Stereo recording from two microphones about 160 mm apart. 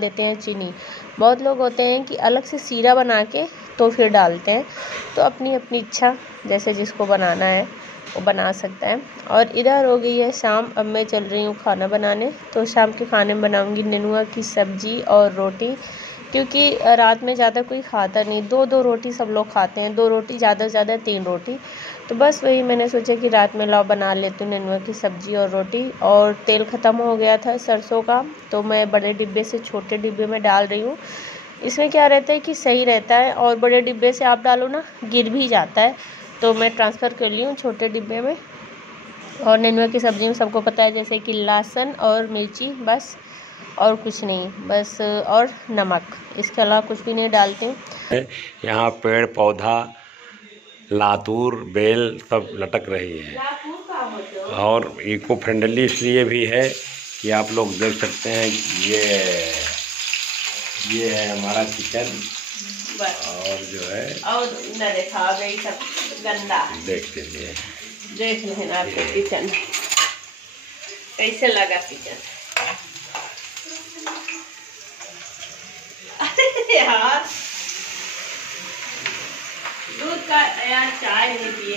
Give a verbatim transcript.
देते हैं चीनी। बहुत लोग होते हैं कि अलग से सीरा बना के तो फिर डालते हैं, तो अपनी अपनी इच्छा, जैसे जिसको बनाना है वो बना सकता है। और इधर हो गई है शाम, अब मैं चल रही हूँ खाना बनाने। तो शाम के खाने में बनाऊँगी नेनुआ की सब्ज़ी और रोटी, क्योंकि रात में ज़्यादा कोई खाता नहीं, दो दो रोटी सब लोग खाते हैं, दो रोटी ज़्यादा से ज़्यादा तीन रोटी। तो बस वही मैंने सोचा कि रात में लाओ बना लेती हूँ नेनुआ की सब्ज़ी और रोटी। और तेल ख़त्म हो गया था सरसों का, तो मैं बड़े डिब्बे से छोटे डिब्बे में डाल रही हूँ। इसमें क्या रहता है कि सही रहता है, और बड़े डिब्बे से आप डालो ना गिर भी जाता है, तो मैं ट्रांसफ़र कर ली हूँ छोटे डिब्बे में। और नेनुआ की सब्ज़ी में सबको पता है जैसे कि लहसुन और मिर्ची, बस और कुछ नहीं, बस और नमक, इसके अलावा कुछ भी नहीं डालती हूँ। यहाँ पेड़ पौधा लातूर बेल सब लटक रही है, और इको फ्रेंडली इसलिए भी है कि आप लोग देख सकते हैं ये ये है हमारा किचन, और जो है और देखा गई सब गंदा देखते लिए देख लेना आपका किचन कैसे लगा। किचन यार दूध का यार चाय नहीं पिए।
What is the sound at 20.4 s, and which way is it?
A woman's voice, 20° left (ahead or behind).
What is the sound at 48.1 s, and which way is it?
Speech, 5° right (ahead or behind).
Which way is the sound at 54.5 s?
5° left (ahead or behind).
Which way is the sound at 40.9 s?
25° left (ahead or behind).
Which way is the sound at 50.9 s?
5° right (ahead or behind).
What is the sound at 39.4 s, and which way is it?
A woman's voice, 15° left (ahead or behind).